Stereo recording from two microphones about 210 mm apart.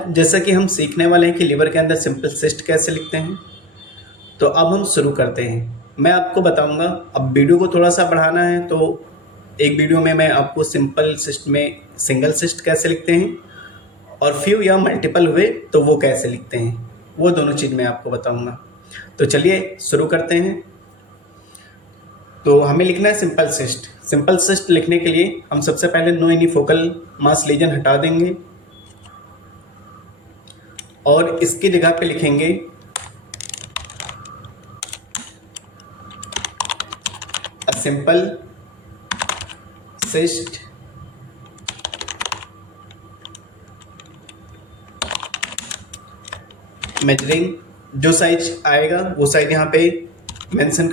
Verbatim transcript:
जैसा कि हम सीखने वाले हैं कि लीवर के अंदर सिंपल सिस्ट कैसे लिखते हैं, तो अब हम शुरू करते हैं। मैं आपको बताऊंगा, अब वीडियो को थोड़ा सा बढ़ाना है तो एक वीडियो में मैं आपको सिंपल सिस्ट में सिंगल सिस्ट कैसे लिखते हैं और फ्यू या मल्टीपल हुए तो वो कैसे लिखते हैं, वो दोनों चीज़ मैं आपको बताऊंगा। तो चलिए शुरू करते हैं। तो हमें लिखना है सिंपल सिस्ट। सिंपल सिस्ट लिखने के लिए हम सबसे पहले नो यूनिफोकल मास लीजन हटा देंगे और इसकी जगह पे लिखेंगे अ सिंपल सिस्ट मेजरिंग, जो साइज आएगा वो साइज यहाँ पे मेंशन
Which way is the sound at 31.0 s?
40° left (ahead or behind).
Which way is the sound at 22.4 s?
40° left (ahead or behind).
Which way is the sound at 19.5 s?
40° left (ahead or behind).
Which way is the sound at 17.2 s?
40° left (ahead or behind).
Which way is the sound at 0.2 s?
40° left (ahead or behind).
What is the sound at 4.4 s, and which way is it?
Speech, 40° left (ahead or behind).